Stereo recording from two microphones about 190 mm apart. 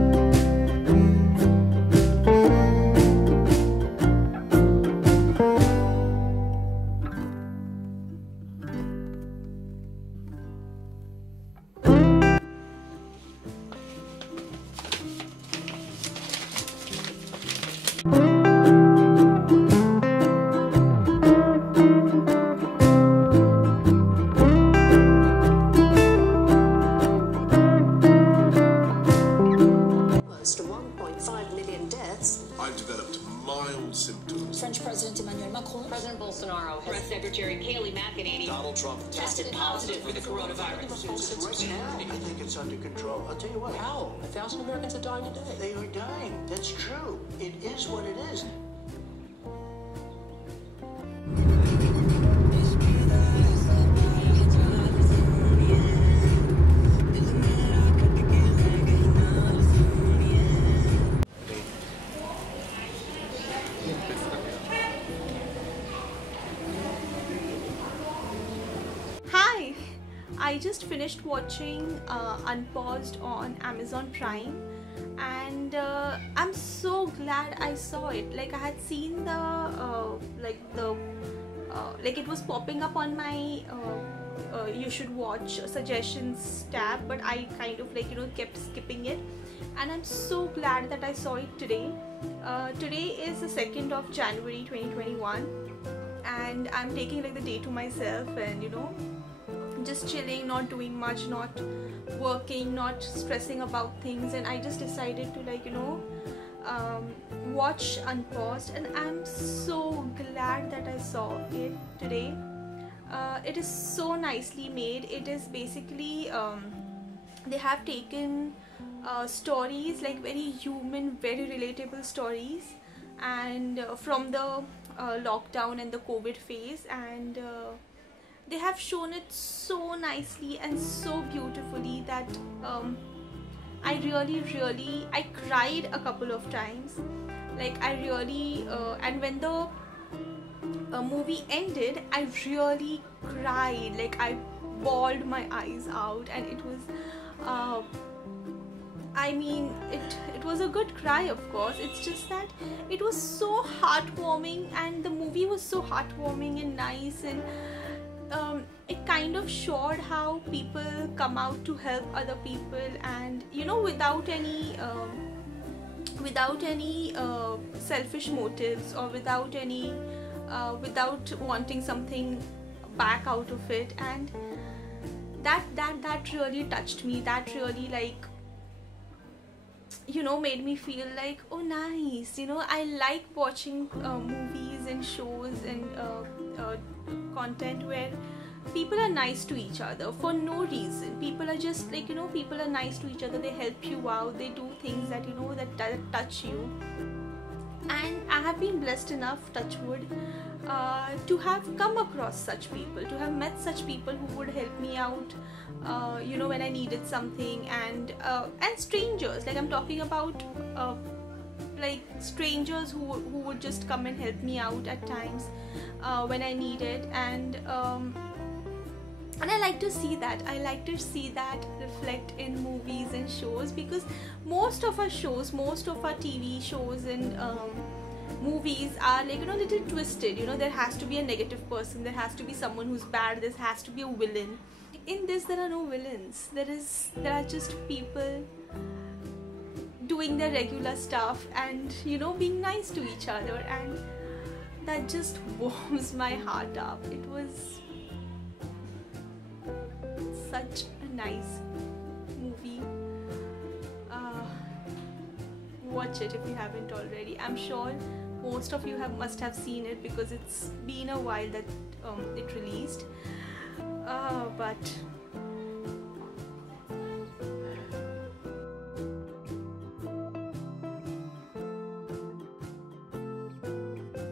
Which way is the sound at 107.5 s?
5° left (ahead or behind).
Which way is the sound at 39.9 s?
60° left (ahead or behind).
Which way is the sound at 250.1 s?
Centre (ahead or behind).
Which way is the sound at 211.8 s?
Centre (ahead or behind).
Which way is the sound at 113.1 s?
5° left (ahead or behind).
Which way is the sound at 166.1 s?
Centre (ahead or behind).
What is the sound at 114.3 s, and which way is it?
A woman's voice, centre (ahead or behind).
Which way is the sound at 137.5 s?
Centre (ahead or behind).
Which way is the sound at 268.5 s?
Centre (ahead or behind).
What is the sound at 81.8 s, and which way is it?
Music, centre (ahead or behind).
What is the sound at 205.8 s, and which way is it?
A woman's voice, centre (ahead or behind).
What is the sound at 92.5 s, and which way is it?
A woman's voice, 5° left (ahead or behind).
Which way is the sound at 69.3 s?
Centre (ahead or behind).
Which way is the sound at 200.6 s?
Centre (ahead or behind).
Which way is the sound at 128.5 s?
Centre (ahead or behind).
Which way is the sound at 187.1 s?
Centre (ahead or behind).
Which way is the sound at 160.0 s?
Centre (ahead or behind).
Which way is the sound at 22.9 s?
Centre (ahead or behind).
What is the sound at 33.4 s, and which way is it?
Music, 60° left (ahead or behind).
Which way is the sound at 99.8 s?
Centre (ahead or behind).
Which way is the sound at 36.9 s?
60° left (ahead or behind).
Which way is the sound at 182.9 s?
Centre (ahead or behind).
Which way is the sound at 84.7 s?
5° left (ahead or behind).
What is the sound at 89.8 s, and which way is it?
Music, 5° left (ahead or behind).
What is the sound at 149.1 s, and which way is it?
A woman's voice, centre (ahead or behind).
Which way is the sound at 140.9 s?
Centre (ahead or behind).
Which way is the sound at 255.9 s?
Centre (ahead or behind).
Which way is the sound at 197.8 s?
Centre (ahead or behind).